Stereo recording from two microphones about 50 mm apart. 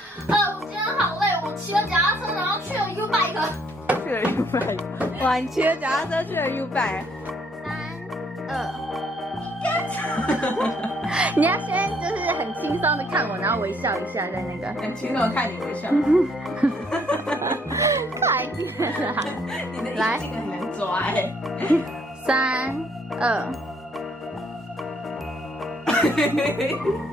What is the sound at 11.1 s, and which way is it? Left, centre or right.
Speech, right.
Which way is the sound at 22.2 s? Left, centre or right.
Right.